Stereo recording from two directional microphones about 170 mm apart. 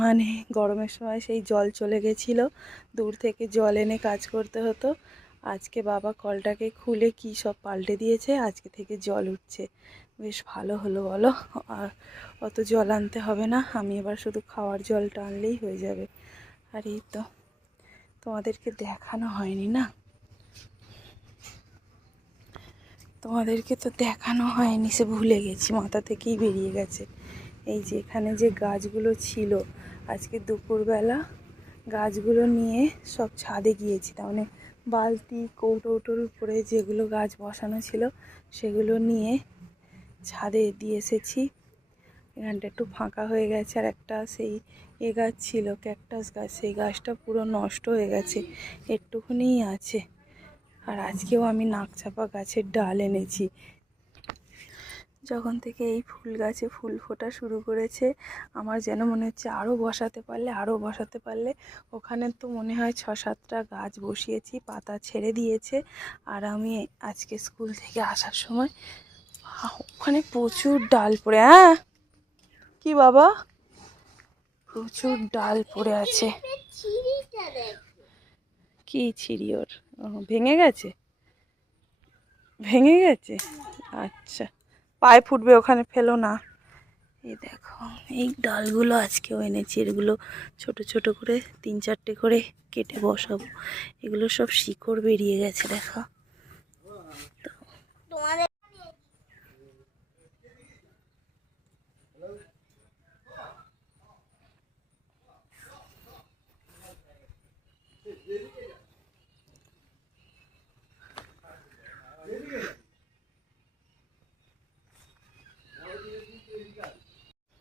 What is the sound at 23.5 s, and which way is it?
A woman's voice, centre (ahead or behind).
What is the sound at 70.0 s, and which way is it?
Speech, 10° left (ahead or behind).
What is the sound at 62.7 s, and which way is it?
Speech, 5° left (ahead or behind).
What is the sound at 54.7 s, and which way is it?
Speech, centre (ahead or behind).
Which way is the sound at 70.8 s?
10° left (ahead or behind).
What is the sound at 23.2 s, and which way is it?
A woman's voice, 5° left (ahead or behind).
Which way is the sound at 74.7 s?
15° left (ahead or behind).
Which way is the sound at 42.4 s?
5° left (ahead or behind).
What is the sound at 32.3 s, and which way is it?
A woman's voice, 10° left (ahead or behind).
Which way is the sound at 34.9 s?
25° left (ahead or behind).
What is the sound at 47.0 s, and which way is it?
Speech, 10° right (ahead or behind).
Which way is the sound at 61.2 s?
10° right (ahead or behind).